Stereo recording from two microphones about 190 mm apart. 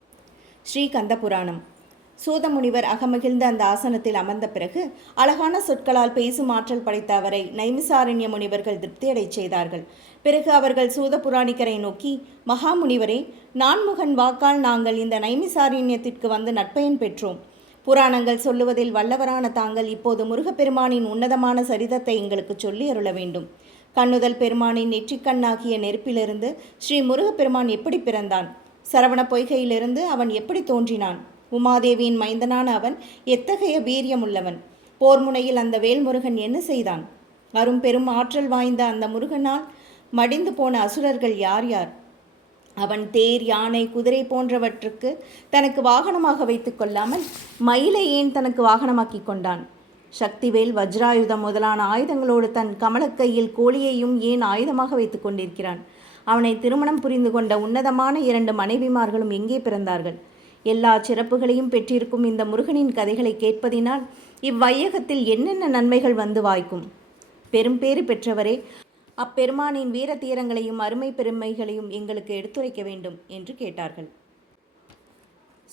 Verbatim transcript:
ஸ்ரீ கந்தபுராணம். சூதமுனிவர் அகமகிழ்ந்த அந்த ஆசனத்தில் அமர்ந்த பிறகு அழகான சொற்களால் பேசும் ஆற்றல் படைத்த அவரை நைமிசாரண்ய முனிவர்கள் திருப்தியடை செய்தார்கள். பிறகு அவர்கள் சூதபுராணிக்கரை நோக்கி, மகாமுனிவரே, நான்முகன் வாக்கால் நாங்கள் இந்த நைமிசாரண்யத்திற்கு வந்து நற்பயன் பெற்றோம். புராணங்கள் சொல்லுவதில் வல்லவரான தாங்கள் இப்போது முருகப்பெருமானின் உன்னதமான சரிதத்தை எங்களுக்கு சொல்லி அருள வேண்டும். கண்ணுதல் பெருமானின் நெற்றிக்கண்ணாகிய நெருப்பிலிருந்து ஸ்ரீ முருகப்பெருமான் எப்படி பிறந்தான்? சரவண பொய்கையிலிருந்து அவன் எப்படி தோன்றினான்? உமாதேவியின் மைந்தனான அவன் எத்தகைய வீரியமுள்ளவன்? போர் முனையில் அந்த வேல்முருகன் என்ன செய்தான்? அரும் பெரும் ஆற்றல் வாய்ந்த அந்த முருகனால் மடிந்து போன அசுரர்கள் யார் யார்? அவன் தேர், யானை, குதிரை போன்றவற்றுக்கு தனக்கு வாகனமாக வைத்து கொள்ளாமல் மயிலை ஏன் தனக்கு வாகனமாக்கி கொண்டான்? சக்திவேல் வஜ்ராயுதம் முதலான ஆயுதங்களோடு தன் கமலக்கையில் கோழியையும் ஏன் ஆயுதமாக வைத்து கொண்டிருக்கிறான்? அவனை திருமணம் புரிந்து கொண்ட உன்னதமான இரண்டு மனைவிமார்களும் எங்கே பிறந்தார்கள்? எல்லா சிறப்புகளையும் பெற்றிருக்கும் இந்த முருகனின் கதைகளை கேட்பதினால் இவ்வையகத்தில் என்னென்ன நன்மைகள் வந்து வாய்க்கும்? பெரும்பேறு பெற்றவரே, அப்பெருமானின் வீர தீரங்களையும் அருமை பெருமைகளையும் எங்களுக்கு எடுத்துரைக்க வேண்டும் என்று கேட்டார்கள்.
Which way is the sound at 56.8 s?
25° right (ahead or behind).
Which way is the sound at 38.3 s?
30° right (ahead or behind).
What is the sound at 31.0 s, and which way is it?
Speech, 35° right (ahead or behind).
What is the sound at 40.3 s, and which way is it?
Speech, 35° right (ahead or behind).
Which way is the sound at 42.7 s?
40° right (ahead or behind).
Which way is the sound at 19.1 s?
25° right (ahead or behind).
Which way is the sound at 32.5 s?
30° right (ahead or behind).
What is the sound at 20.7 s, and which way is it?
A woman's voice, 30° right (ahead or behind).